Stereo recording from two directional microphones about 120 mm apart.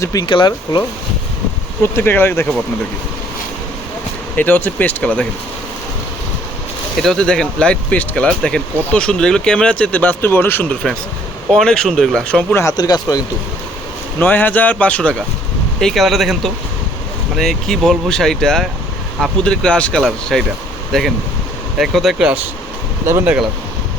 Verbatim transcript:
Pink colour হলো, প্রত্যেকটা colour দেখাবো আপনাদেরকে। এটা হচ্ছে পেস্ট কালার, দেখেন এটা হচ্ছে দেখেন লাইট পেস্ট কালার, দেখেন কত সুন্দর। এগুলো ক্যামেরা চেতে বাস্তবে অনেক সুন্দর ফ্রেন্ডস, অনেক সুন্দর। এগুলো সম্পূর্ণ হাতের কাজ করা, কিন্তু নয় হাজার পাঁচশো টাকা। এই কালারটা দেখেন তো, মানে কি বলবো, শাড়িটা আপুদের ক্রাশ কালার। শাড়িটা দেখেন এক কথা ক্রাশ, ল্যাভেন্ডার কালার,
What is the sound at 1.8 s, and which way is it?
Speech, 20° left (ahead or behind).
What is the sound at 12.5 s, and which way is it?
Speech, 30° left (ahead or behind).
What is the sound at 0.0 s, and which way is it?
Speech, 30° left (ahead or behind).